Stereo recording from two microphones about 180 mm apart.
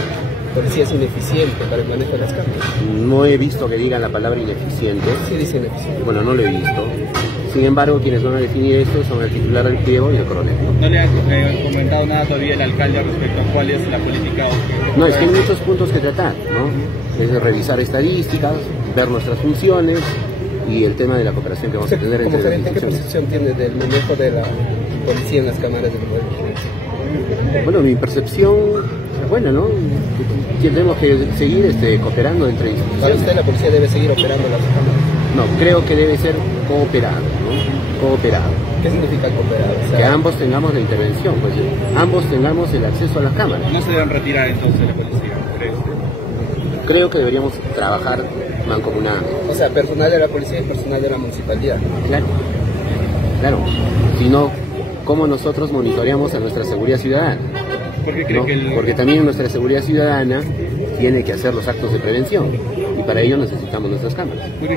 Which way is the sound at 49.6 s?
65° left (ahead or behind).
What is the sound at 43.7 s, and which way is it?
Speech, 70° left (ahead or behind).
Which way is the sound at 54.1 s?
25° left (ahead or behind).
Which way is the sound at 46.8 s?
25° left (ahead or behind).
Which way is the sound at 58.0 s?
65° left (ahead or behind).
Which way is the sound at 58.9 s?
25° left (ahead or behind).